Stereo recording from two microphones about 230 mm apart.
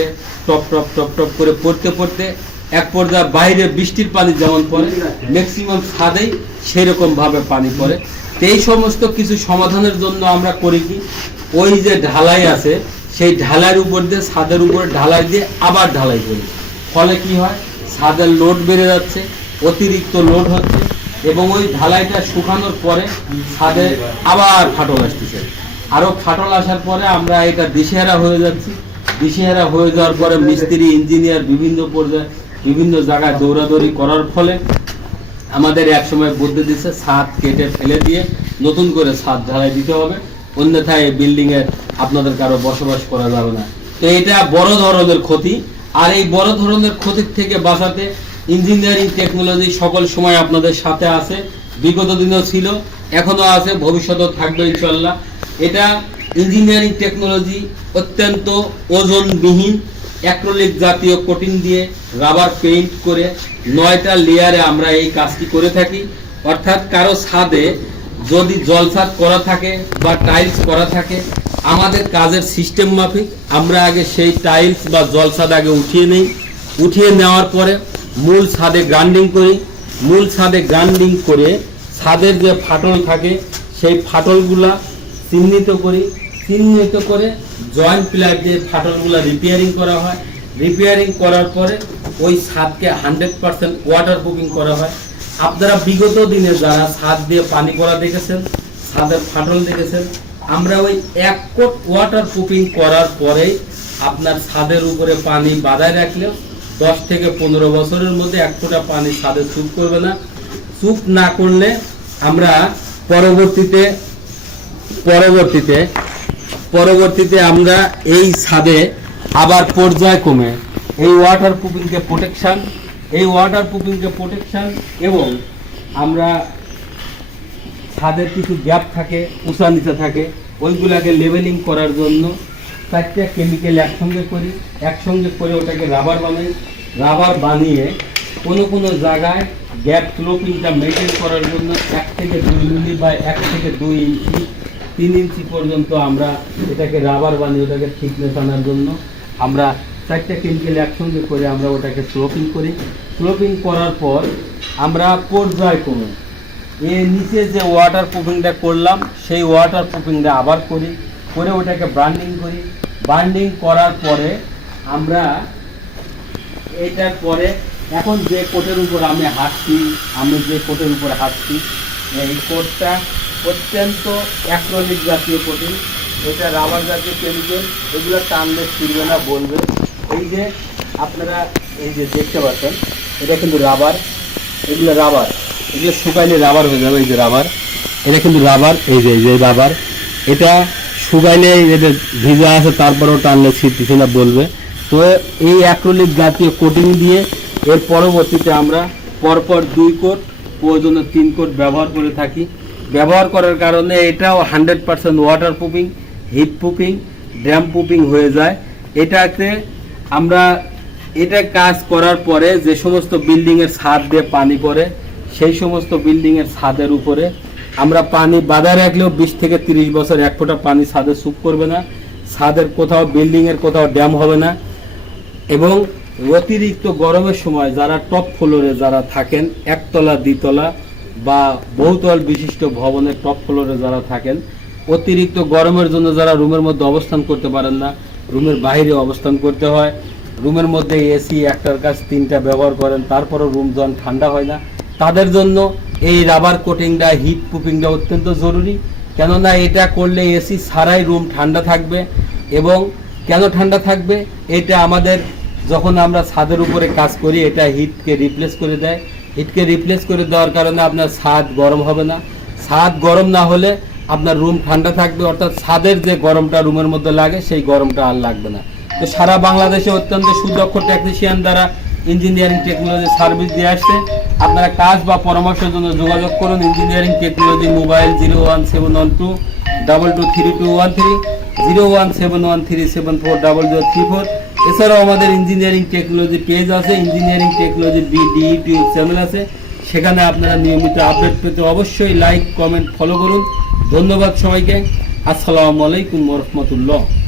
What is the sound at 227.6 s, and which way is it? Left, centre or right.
A man's voice, right.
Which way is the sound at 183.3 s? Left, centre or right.
Centre.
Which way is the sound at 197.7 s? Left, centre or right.
Centre.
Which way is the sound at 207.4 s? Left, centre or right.
Centre.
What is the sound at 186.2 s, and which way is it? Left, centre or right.
A man's voice, centre.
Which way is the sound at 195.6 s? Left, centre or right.
Centre.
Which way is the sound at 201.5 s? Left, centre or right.
Centre.